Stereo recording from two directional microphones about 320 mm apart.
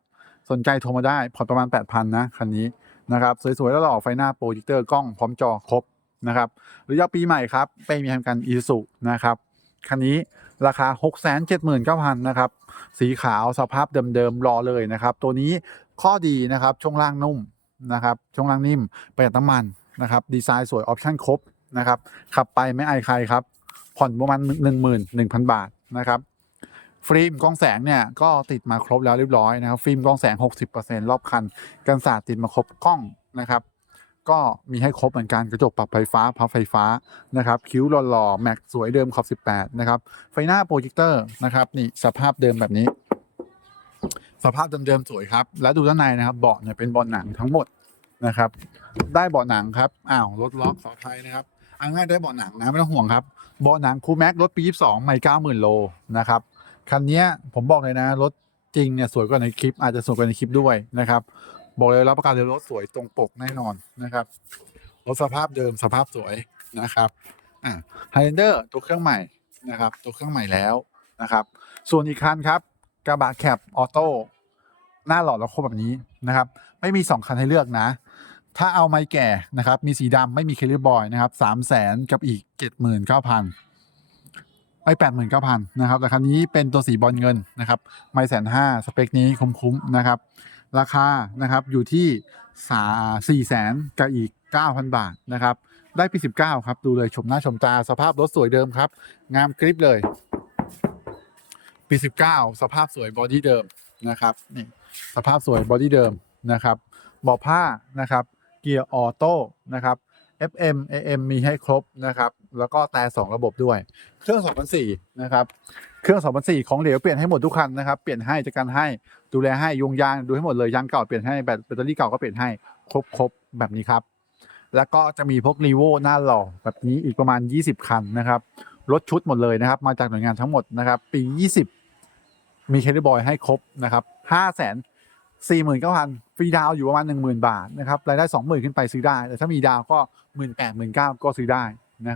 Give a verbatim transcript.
สนใจโทรมาได้ผ่อนประมาณ แปดพัน นะคันนี้นะครับสวยๆแล้วหล่อไฟหน้าโปรเจคเตอร์กล้องพร้อมจอครบนะครับหรือยาวปีใหม่ครับไปมีทำการอีซูนะครับคันนี้ราคา หกแสนเจ็ดหมื่นเก้าพัน นะครับสีขาวสภาพเดิมๆรอเลยนะครับตัวนี้ข้อดีนะครับช่วงล่างนุ่มนะครับช่วงล่างนิ่มประหยัดน้ำมันนะครับดีไซน์สวยออปชั่นครบนะครับขับไปไม่อายใครครับผ่อนประมาณ หนึ่งหมื่นหนึ่งพัน บาทนะครับฟิล์มกล้องแสงเนี่ยก็ติดมาครบแล้วเรียบร้อยนะครับฟิล์มกล้องแสง หกสิบเปอร์เซ็นต์ รอบคันกันสาดติดมาครบกล้องนะครับก็มีให้ครบเหมือนกันกระจกปรับไฟฟ้าพับไฟฟ้านะครับคิ้วหล่อๆแม็กสวยเดิมขอบสิบแปดนะครับไฟหน้าโปรเจคเตอร์นะครับนี่สภาพเดิมแบบนี้สภาพเดิมๆสวยครับแล้วดูด้านในนะครับเบาะเนี่ยเป็นเบาะหนังทั้งหมดนะครับได้เบาะหนังครับอ้าวรถล็อกขออภัยนะครับเอาง่ายได้เบาะหนังนะไม่ต้องห่วงครับเบาะหนังคูแม็กรถปียี่สิบสองไม่เก้าหมื่นโลนะครับคันนี้ผมบอกเลยนะรถจริงเนี่ยสวยกว่าในคลิปอาจจะสวยกว่าในคลิปด้วยนะครับบอกเลยรับประกันเลยรถสวยตรงปกแน่นอนนะครับรถสภาพเดิมสภาพสวยนะครับอ่าไฮแลนเดอร์ตัวเครื่องใหม่นะครับตัวเครื่องใหม่แล้วนะครับส่วนอีกคันครับกระบะแคปออโต้หน้าหล่อแล้วครบแบบนี้นะครับไม่มีสองคันให้เลือกนะถ้าเอาไม้แก่นะครับมีสีดำไม่มีเคลิบอยนะครับสามแสนกับอีกเจ็ดหมื่นเก้าพันไม่แปดหมื่นเก้าพันนะครับแต่คันนี้เป็นตัวสีบอลเงินนะครับไม่แสนห้าสเปคนี้คุ้มๆนะครับราคานะครับอยู่ที่สี่แสนกับอีกเก้าพันบาทนะครับได้ปีสิบเก้าครับดูเลยชมหน้าชมตาสภาพรถสวยเดิมครับงามกริบเลยปีสิบเก้าสภาพสวยบอดี้เดิมนะครับนี่สภาพสวยบอดี้เดิมนะครับเบาะผ้านะครับเกียร์ออโต้นะครับ เอฟ เอ็ม เอ เอ็ม มีให้ครบนะครับแล้วก็แต่สองระบบด้วยเครื่องสองพันสี่นะครับเครื่องสองพันสี่ของเหลวเปลี่ยนให้หมดทุกคันนะครับเปลี่ยนให้จัดการให้ดูแลให้ยงยางดูให้หมดเลยยางเก่าเปลี่ยนให้แบตแบตเตอรี่เก่าก็เปลี่ยนให้ครบครบแบบนี้ครับแล้วก็จะมีพวกรีโวหน้าหล่อแบบนี้อีกประมาณยี่สิบคันนะครับรถชุดหมดเลยนะครับมาจากหน่วยงานทั้งหมดนะครับปียี่สิบมีเคลิบอยให้ครบนะครับห้าแสนสี่หมื่นเก้าพันฟรีดาวอยู่ประมาณหนึ่งหมื่นบาทนะครับรายได้สองหมื่นขึ้นไปซื้อได้แต่ถ้ามีดาวก็หมื่นแปดหมื่นเก้าก็ซื้อได้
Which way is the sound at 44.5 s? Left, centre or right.
Centre.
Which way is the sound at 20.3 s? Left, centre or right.
Centre.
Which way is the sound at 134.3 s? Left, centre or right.
Centre.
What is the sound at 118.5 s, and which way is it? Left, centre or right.
Speech, centre.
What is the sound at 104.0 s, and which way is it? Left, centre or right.
Speech, left.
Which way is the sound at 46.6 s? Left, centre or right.
Centre.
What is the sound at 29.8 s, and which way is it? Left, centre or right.
Speech, centre.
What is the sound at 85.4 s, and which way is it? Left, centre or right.
Speech, centre.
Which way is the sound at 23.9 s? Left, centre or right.
Centre.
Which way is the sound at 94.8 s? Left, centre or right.
Centre.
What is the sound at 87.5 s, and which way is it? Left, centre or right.
Speech, centre.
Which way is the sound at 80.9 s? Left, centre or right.
Centre.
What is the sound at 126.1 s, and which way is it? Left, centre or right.
Speech, centre.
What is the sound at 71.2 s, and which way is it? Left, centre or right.
A man's voice, centre.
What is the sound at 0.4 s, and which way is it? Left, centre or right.
Speech, centre.